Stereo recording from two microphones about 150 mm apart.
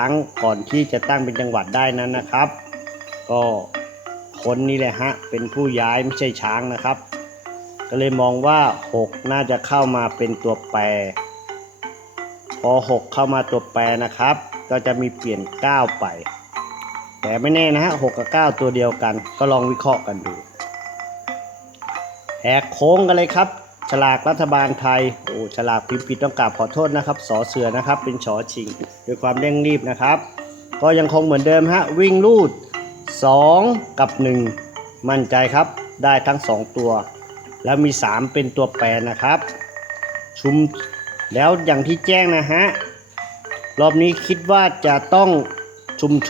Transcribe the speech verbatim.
รั้งก่อนที่จะตั้งเป็นจังหวัดได้นั้นนะครับก็คนนี่แหละฮะเป็นผู้ย้ายไม่ใช่ช้างนะครับก็เลยมองว่าหกน่าจะเข้ามาเป็นตัวแปรพอหกเข้ามาตัวแปรนะครับก็จะมีเปลี่ยนเก้าไปแต่ไม่แน่นะฮะหกกับเก้าตัวเดียวกันก็ลองวิเคราะห์กันดูแหกโค้งกันเลยครับฉลากรัฐบาลไทยโอ้ฉลากพิมพ์ผิดต้องกราบขอโทษนะครับสอเสือนะครับเป็นชอชิงด้วยความเร่งรีบนะครับก็ยังคงเหมือนเดิมฮะวิ่งลูดสองกับหนึ่งมั่นใจครับได้ทั้งสองตัวแล้วมีสามเป็นตัวแปรนะครับชุมแล้วอย่างที่แจ้งนะฮะรอบนี้คิดว่าจะต้องชุมช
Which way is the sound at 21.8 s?
30° right (ahead or behind).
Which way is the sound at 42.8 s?
30° right (ahead or behind).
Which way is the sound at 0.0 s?
30° right (ahead or behind).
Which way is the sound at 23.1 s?
40° right (ahead or behind).